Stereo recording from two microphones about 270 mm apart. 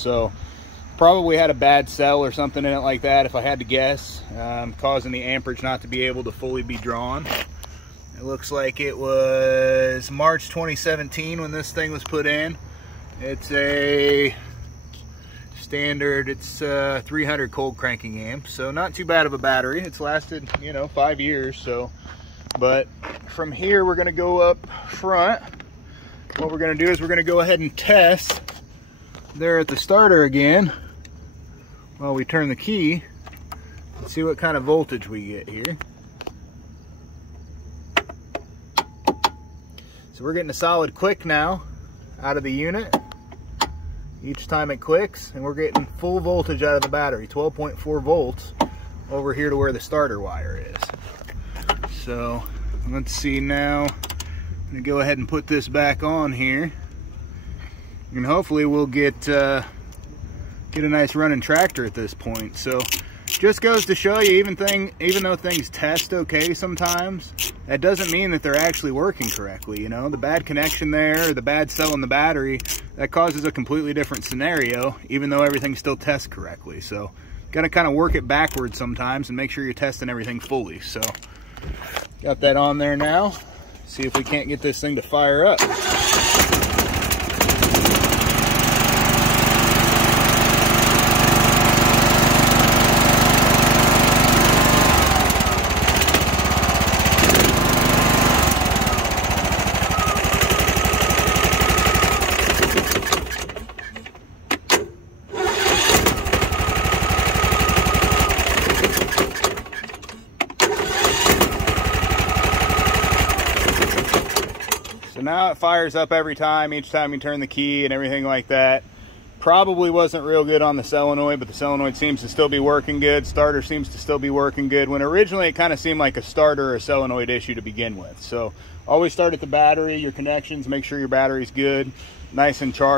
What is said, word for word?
So probably had a bad cell or something in it like that, if I had to guess, um, causing the amperage not to be able to fully be drawn. It looks like it was March twenty seventeen when this thing was put in. It's a standard, it's uh, three hundred cold cranking amps, so not too bad of a battery. It's lasted, you know, five years. So, but from here we're going to go up front. What we're going to do is we're going to go ahead and test there at the starter again while we turn the key and see what kind of voltage we get here. So we're getting a solid click now out of the unit each time it clicks, and we're getting full voltage out of the battery, twelve point four volts over here to where the starter wire is. So let's see now. I'm gonna go ahead and put this back on here, and hopefully we'll get uh, get a nice running tractor at this point. So just goes to show you, even thing even though things test okay sometimes, that doesn't mean that they're actually working correctly. You know, the bad connection there, or the bad cell in the battery, that causes a completely different scenario, even though everything still tests correctly. So gotta kind of work it backwards sometimes and make sure you're testing everything fully. So got that on there now. See if we can't get this thing to fire up. Now it fires up every time, each time you turn the key and everything like that. Probably wasn't real good on the solenoid, but the solenoid seems to still be working good. Starter seems to still be working good, when originally it kind of seemed like a starter or a solenoid issue to begin with. So always start at the battery, your connections, make sure your battery's good, nice and charged.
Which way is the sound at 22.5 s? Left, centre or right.
Left.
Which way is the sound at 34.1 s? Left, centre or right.
Centre.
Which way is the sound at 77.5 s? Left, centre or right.
Centre.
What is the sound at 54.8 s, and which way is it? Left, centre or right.
Speech, centre.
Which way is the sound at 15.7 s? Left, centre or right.
Centre.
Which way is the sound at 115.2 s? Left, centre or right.
Centre.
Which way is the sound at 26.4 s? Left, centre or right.
Centre.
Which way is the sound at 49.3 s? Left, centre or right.
Centre.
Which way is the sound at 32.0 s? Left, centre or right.
Centre.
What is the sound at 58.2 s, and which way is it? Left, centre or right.
Speech, centre.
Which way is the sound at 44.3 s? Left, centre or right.
Centre.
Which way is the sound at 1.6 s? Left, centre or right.
Left.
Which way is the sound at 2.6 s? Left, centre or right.
Centre.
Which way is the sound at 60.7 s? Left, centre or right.
Centre.